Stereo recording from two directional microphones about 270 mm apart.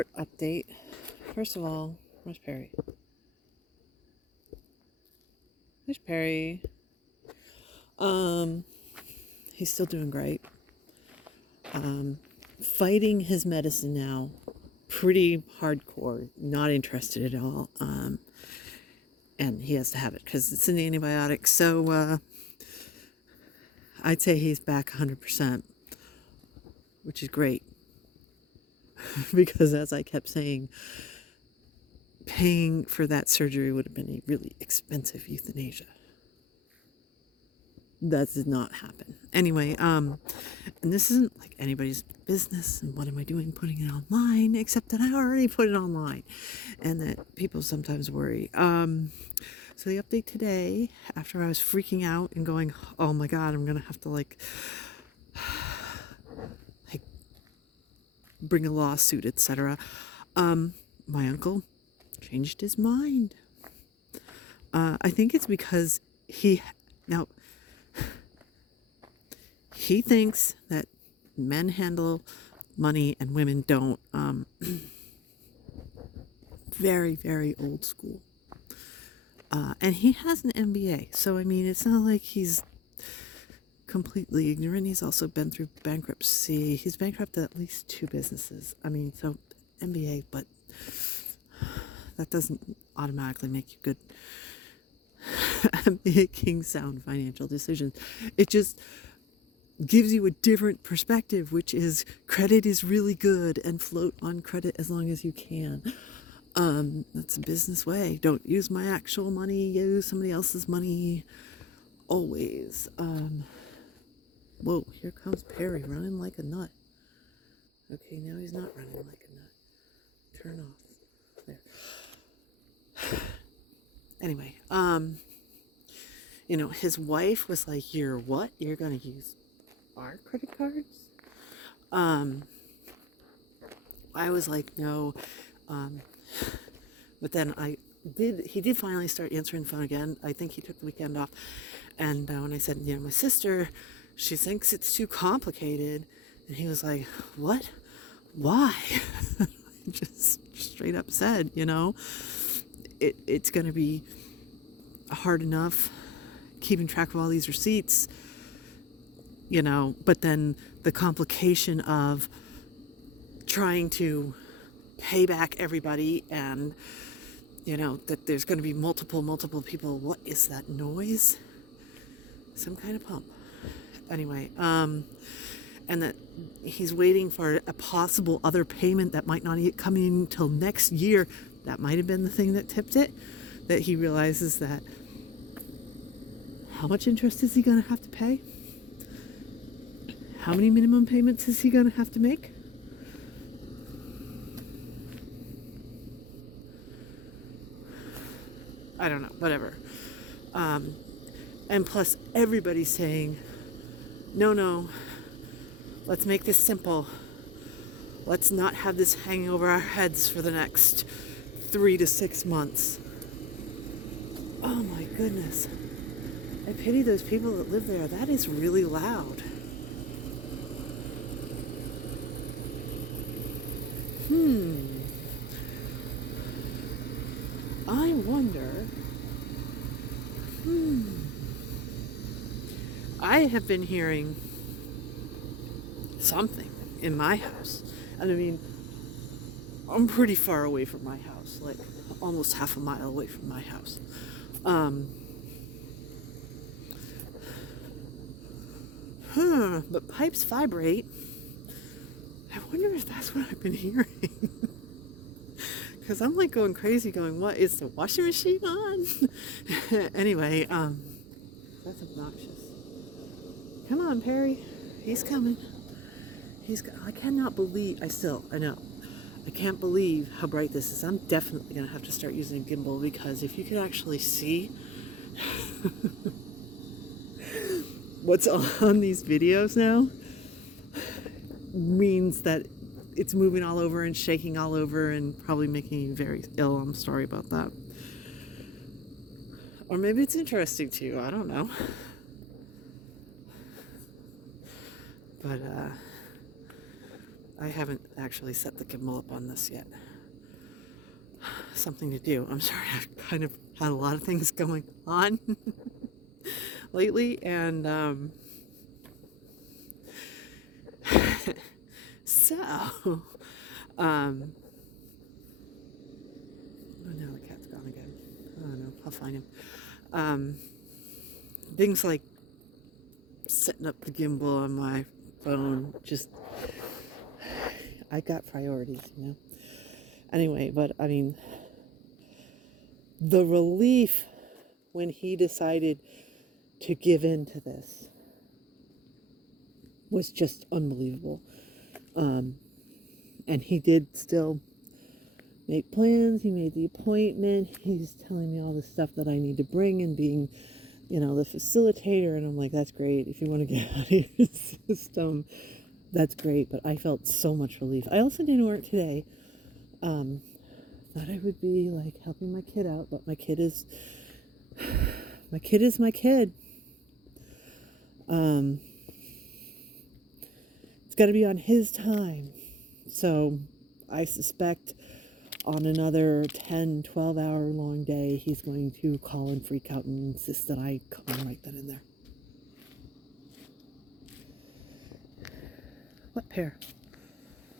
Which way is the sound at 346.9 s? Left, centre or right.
Right.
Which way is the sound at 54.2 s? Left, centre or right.
Left.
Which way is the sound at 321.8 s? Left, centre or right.
Left.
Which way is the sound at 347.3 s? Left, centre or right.
Right.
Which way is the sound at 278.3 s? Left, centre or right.
Left.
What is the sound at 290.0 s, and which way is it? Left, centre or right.
Speech, left.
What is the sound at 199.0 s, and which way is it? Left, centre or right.
Speech, left.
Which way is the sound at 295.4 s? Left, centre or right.
Left.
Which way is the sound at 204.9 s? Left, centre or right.
Left.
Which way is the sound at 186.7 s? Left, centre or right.
Left.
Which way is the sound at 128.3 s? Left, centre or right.
Left.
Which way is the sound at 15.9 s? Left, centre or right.
Left.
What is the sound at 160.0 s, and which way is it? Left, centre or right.
Speech, left.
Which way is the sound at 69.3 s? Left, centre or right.
Left.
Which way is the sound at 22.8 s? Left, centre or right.
Left.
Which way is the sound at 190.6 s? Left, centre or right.
Left.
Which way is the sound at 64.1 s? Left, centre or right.
Left.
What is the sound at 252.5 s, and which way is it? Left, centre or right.
Speech, left.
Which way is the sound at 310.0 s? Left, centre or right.
Left.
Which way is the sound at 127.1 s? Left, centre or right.
Left.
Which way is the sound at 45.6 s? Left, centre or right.
Left.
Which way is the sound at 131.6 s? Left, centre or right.
Left.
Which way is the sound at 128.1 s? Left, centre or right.
Left.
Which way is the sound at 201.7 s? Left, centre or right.
Left.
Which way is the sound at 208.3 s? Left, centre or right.
Left.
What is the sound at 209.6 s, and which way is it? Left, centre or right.
Speech, left.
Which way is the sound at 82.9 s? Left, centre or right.
Left.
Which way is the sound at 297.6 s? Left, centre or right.
Left.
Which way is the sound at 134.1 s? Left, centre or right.
Left.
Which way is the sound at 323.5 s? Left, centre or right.
Left.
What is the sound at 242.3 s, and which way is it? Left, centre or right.
Speech, left.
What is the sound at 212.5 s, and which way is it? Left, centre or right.
Speech, left.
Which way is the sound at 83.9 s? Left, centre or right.
Left.